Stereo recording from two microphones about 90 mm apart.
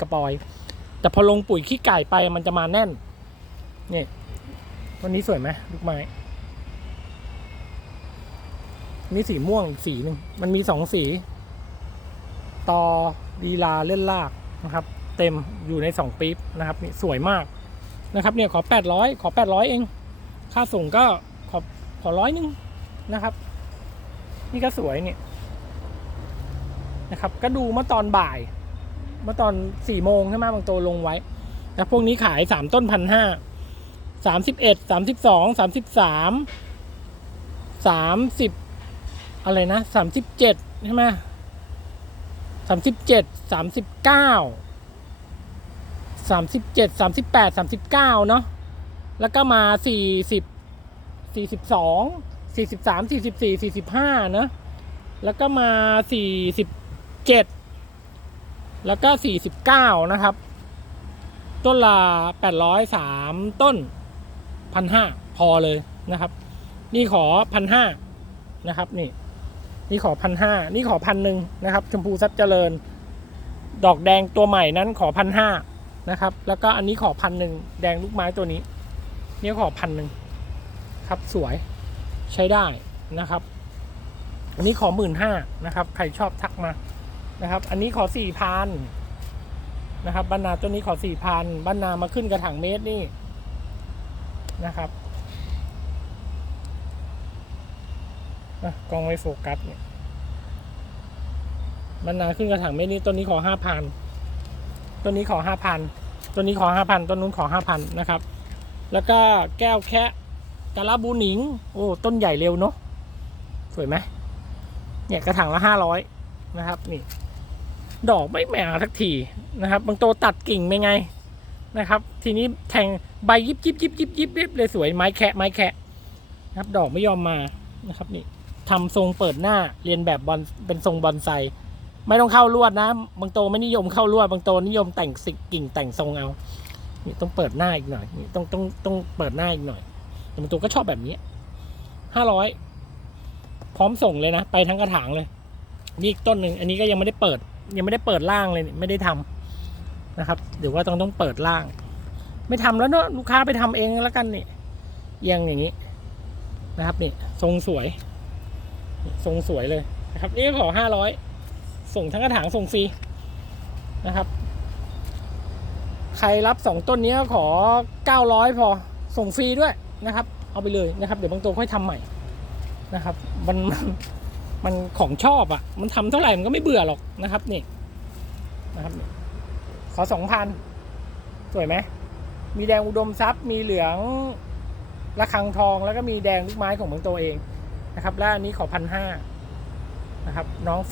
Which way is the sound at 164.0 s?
60° right (ahead or behind).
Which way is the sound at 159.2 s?
60° right (ahead or behind).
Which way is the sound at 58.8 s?
70° right (ahead or behind).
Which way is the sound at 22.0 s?
65° right (ahead or behind).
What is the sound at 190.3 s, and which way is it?
Speech, 30° right (ahead or behind).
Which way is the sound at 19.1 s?
45° right (ahead or behind).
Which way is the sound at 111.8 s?
35° right (ahead or behind).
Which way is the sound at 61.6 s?
80° right.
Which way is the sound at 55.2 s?
70° right (ahead or behind).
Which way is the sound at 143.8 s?
90° right.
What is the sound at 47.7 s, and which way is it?
Speech, 45° right (ahead or behind).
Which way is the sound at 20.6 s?
90° right.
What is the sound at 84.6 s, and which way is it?
Speech, 35° right (ahead or behind).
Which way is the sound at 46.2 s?
50° right (ahead or behind).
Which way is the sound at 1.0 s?
75° right (ahead or behind).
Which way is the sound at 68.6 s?
55° right (ahead or behind).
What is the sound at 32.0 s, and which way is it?
Speech, 75° right (ahead or behind).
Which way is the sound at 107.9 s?
90° right.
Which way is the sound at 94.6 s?
40° right (ahead or behind).